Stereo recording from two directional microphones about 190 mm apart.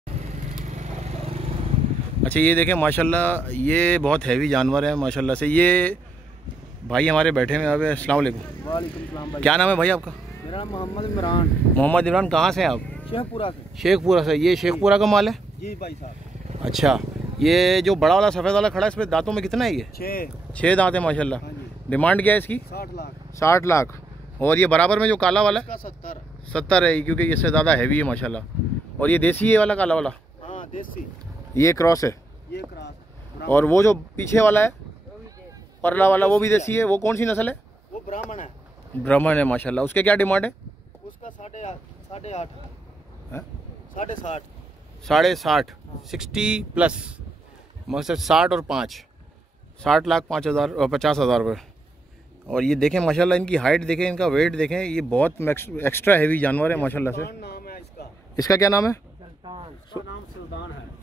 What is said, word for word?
अच्छा ये देखें माशाल्लाह, ये बहुत हैवी जानवर है माशाल्लाह से। ये भाई हमारे बैठे हुए हैं। अस्सलाम वालेकुम। वालेकुम सलाम भाई। क्या नाम है भाई आपका? मेरा नाम मोहम्मद इमरान। मोहम्मद इमरान, कहाँ से हैं आप? शेखपुरा से। शेखपुरा से। ये शेखपुरा का माल है जी भाई साहब। अच्छा, ये जो बड़ा वाला सफ़ेद वाला खड़ा है, इसमें दांतों में कितना है ये? छः छः दांत है माशाल्लाह। डिमांड क्या है इसकी? साठ लाख। साठ लाख। और ये बराबर में जो काला वाला है? सत्तर सत्तर है, क्योंकि इससे ज़्यादा हैवी है माशाल्लाह। और ये देसी है वाला काला वाला? हाँ देसी। ये क्रॉस है? ये क्रॉस। और वो जो पीछे वाला है परला वाला, वो भी देसी है? वो कौन सी नस्ल है? वो ब्राह्मण है। ब्राह्मण है माशाल्लाह। उसके क्या डिमांड है? उसका साढ़े आठ साढ़े आठ साढ़े साठ साढ़े साठ सिक्सटी प्लस, मतलब साठ और पाँच साठ लाख पाँच हज़ार पचास हज़ार रुपये। और ये देखें माशाल्लाह, इनकी हाइट देखें, इनका वेट देखें, ये बहुत एक्स्ट्रा हैवी जानवर है माशाल्लाह से। नाम है इसका इसका क्या नाम है? सुल्तान। नाम सुल्तान है।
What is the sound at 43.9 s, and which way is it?
Speech, 40° left (ahead or behind).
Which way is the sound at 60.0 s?
70° left (ahead or behind).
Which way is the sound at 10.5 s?
25° left (ahead or behind).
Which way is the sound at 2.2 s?
10° left (ahead or behind).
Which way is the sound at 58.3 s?
15° left (ahead or behind).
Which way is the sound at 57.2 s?
60° left (ahead or behind).